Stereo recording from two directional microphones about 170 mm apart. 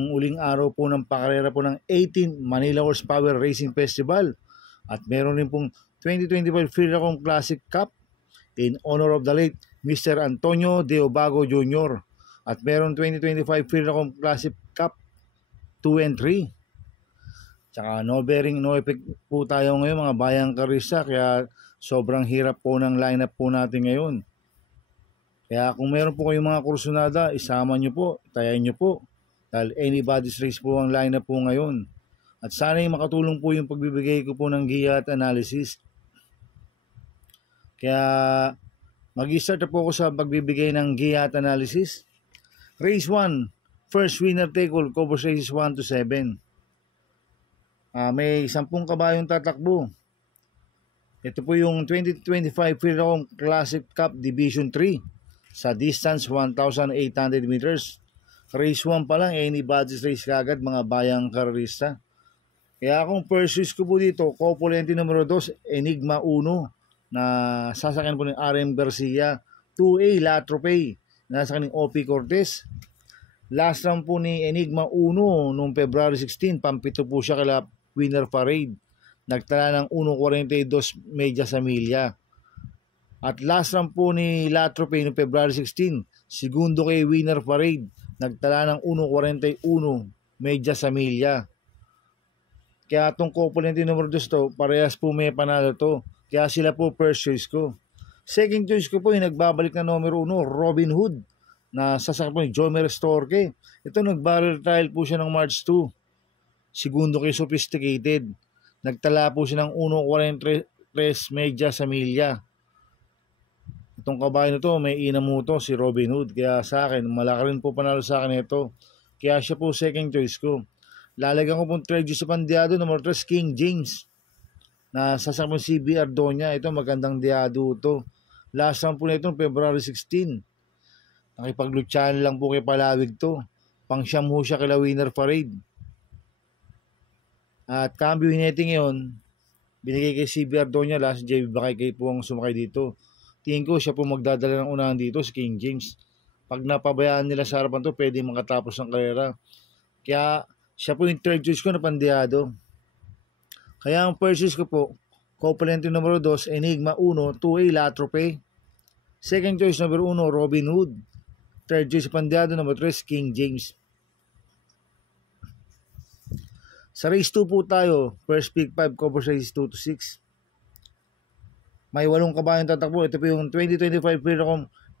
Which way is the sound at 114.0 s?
45° left (ahead or behind).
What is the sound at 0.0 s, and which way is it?
Speech, 40° left (ahead or behind).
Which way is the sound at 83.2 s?
45° left (ahead or behind).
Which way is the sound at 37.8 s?
45° left (ahead or behind).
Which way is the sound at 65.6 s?
50° left (ahead or behind).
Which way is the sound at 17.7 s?
45° left (ahead or behind).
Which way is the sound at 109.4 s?
40° left (ahead or behind).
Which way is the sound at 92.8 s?
50° left (ahead or behind).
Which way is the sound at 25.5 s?
45° left (ahead or behind).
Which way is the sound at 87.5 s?
45° left (ahead or behind).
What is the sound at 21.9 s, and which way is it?
Speech, 45° left (ahead or behind).